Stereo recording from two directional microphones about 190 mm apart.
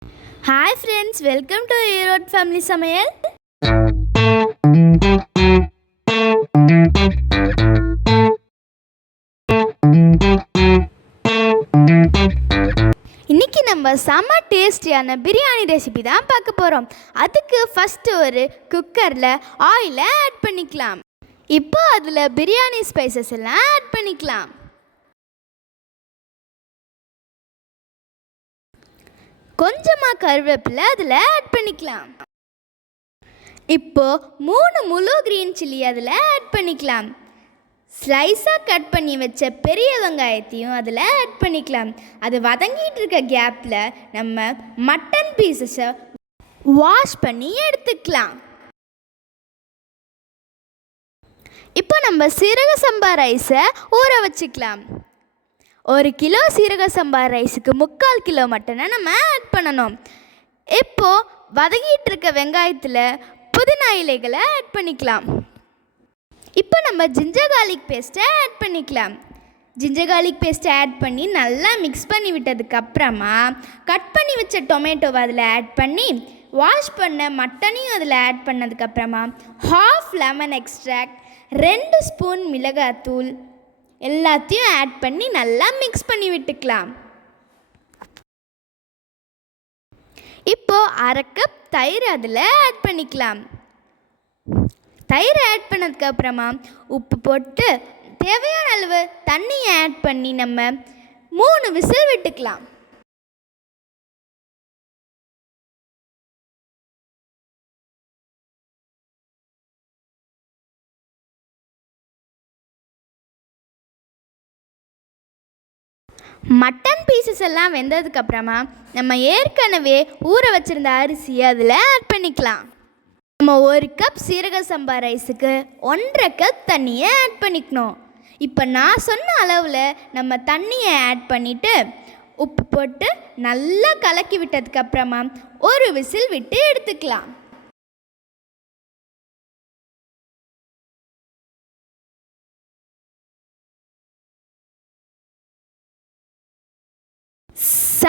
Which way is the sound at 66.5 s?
50° right (ahead or behind).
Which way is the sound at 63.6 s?
60° right (ahead or behind).